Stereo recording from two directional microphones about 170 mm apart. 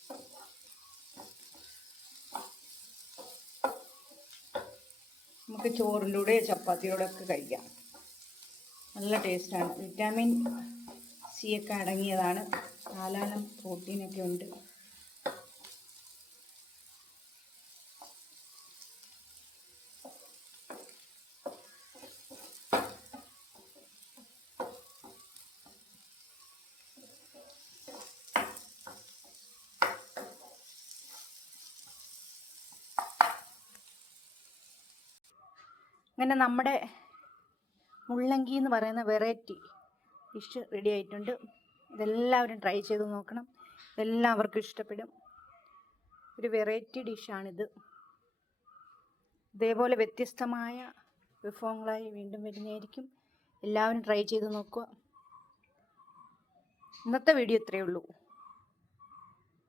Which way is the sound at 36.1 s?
5° right (ahead or behind).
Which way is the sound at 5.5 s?
Centre (ahead or behind).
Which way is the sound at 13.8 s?
Centre (ahead or behind).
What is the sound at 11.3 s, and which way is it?
Speech, 5° right (ahead or behind).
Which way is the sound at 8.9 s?
Centre (ahead or behind).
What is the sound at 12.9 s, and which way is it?
Stir, 10° right (ahead or behind).